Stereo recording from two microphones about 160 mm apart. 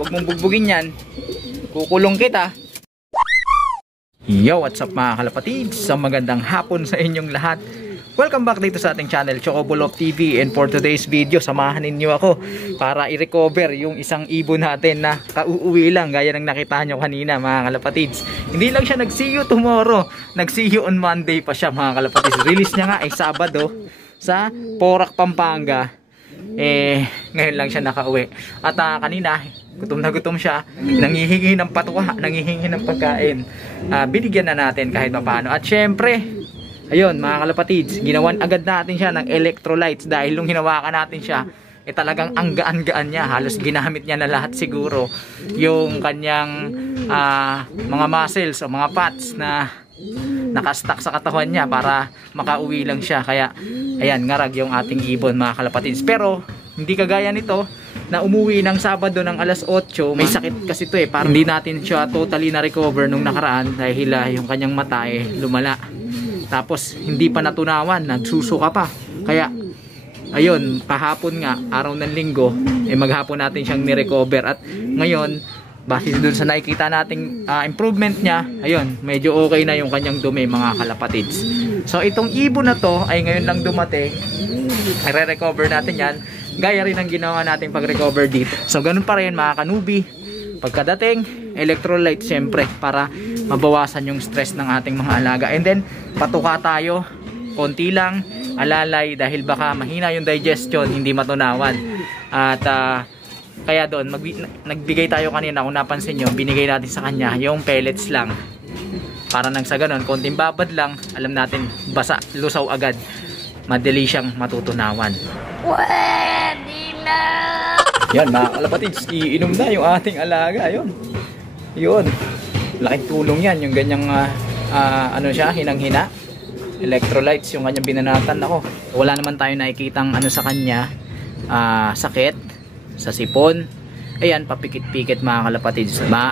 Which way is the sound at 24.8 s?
5° right (ahead or behind).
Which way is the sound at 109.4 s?
Centre (ahead or behind).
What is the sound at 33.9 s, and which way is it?
Speech, centre (ahead or behind).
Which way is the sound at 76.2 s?
20° left (ahead or behind).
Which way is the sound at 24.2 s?
20° right (ahead or behind).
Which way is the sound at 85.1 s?
Centre (ahead or behind).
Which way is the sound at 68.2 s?
Centre (ahead or behind).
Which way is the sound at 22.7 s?
Centre (ahead or behind).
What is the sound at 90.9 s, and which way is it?
Speech, 15° right (ahead or behind).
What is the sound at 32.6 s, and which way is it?
Speech, 15° left (ahead or behind).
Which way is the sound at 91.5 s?
5° right (ahead or behind).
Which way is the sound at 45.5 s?
Centre (ahead or behind).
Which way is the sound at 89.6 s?
15° right (ahead or behind).